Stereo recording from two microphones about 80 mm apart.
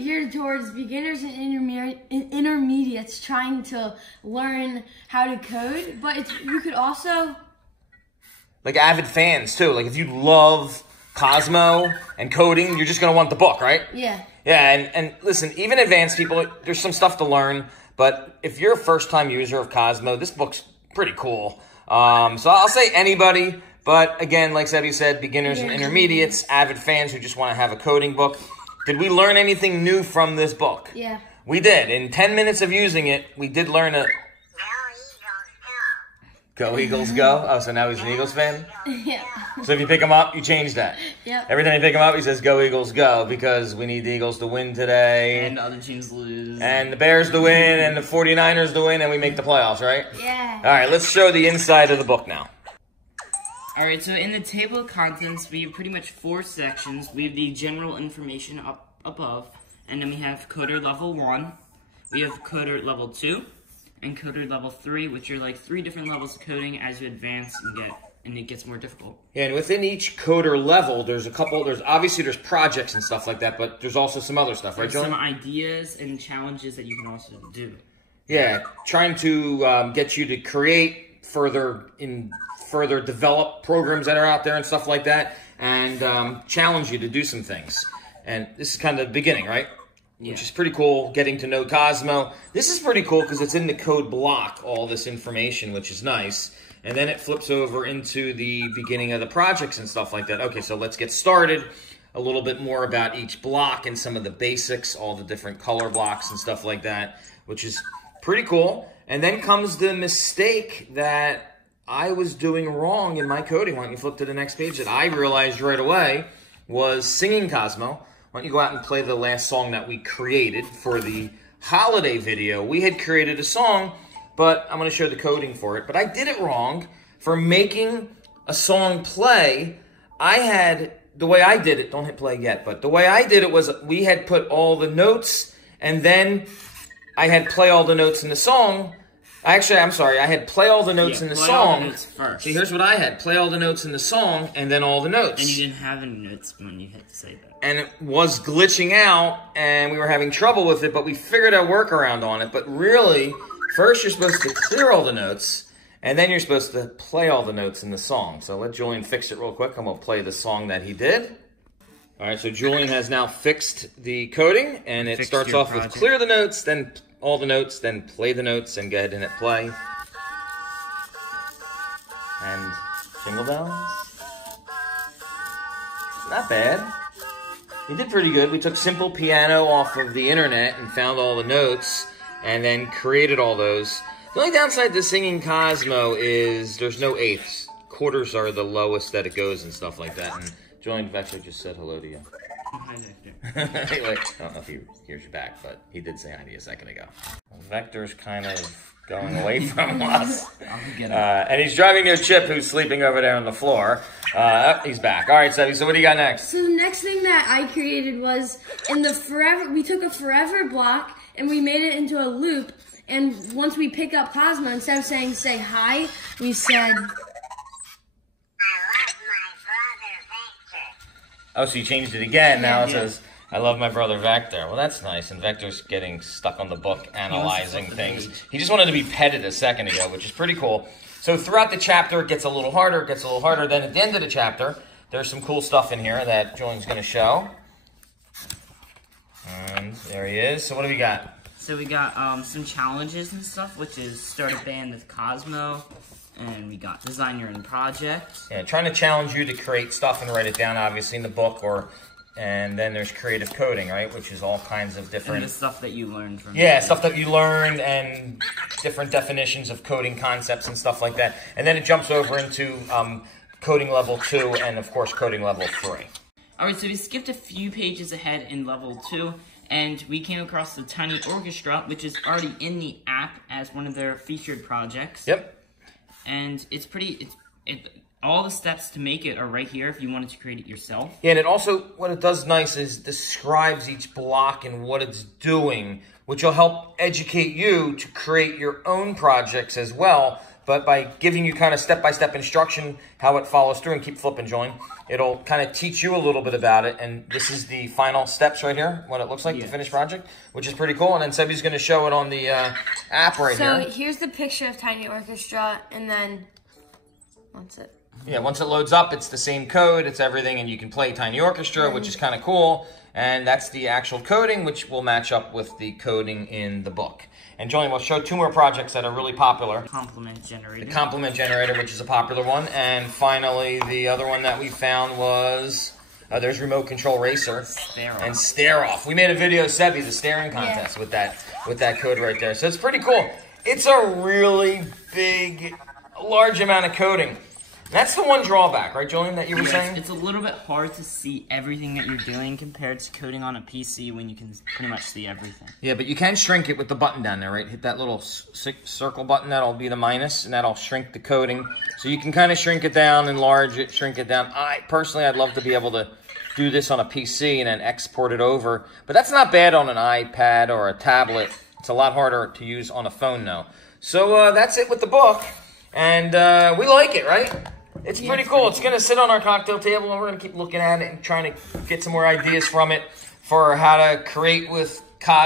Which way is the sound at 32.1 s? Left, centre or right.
Right.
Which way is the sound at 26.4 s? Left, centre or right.
Right.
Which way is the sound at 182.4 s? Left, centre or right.
Centre.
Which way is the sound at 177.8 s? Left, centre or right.
Right.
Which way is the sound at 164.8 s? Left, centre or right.
Centre.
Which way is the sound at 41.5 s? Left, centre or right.
Right.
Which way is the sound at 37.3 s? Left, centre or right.
Right.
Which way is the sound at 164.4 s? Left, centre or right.
Centre.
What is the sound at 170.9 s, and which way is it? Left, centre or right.
Music, right.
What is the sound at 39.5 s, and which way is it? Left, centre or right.
A man's voice, right.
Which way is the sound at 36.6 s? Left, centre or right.
Right.